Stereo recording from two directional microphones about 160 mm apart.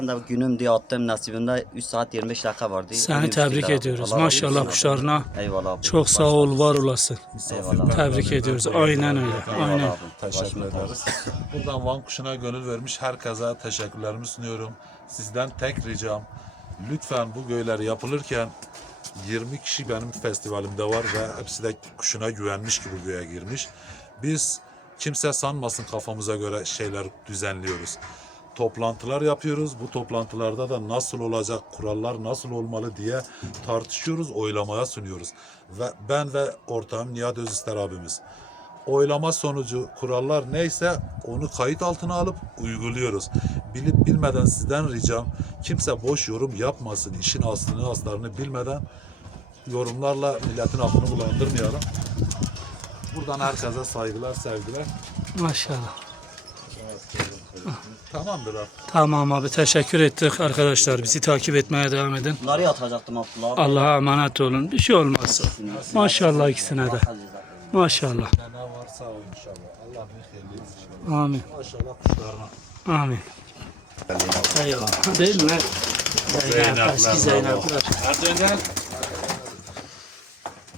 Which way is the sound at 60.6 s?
Centre (ahead or behind).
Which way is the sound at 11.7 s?
10° right (ahead or behind).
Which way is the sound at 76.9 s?
35° right (ahead or behind).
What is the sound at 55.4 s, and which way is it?
Speech, 5° right (ahead or behind).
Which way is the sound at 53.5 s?
5° left (ahead or behind).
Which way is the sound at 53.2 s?
20° left (ahead or behind).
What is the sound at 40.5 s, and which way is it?
A man's voice, 5° right (ahead or behind).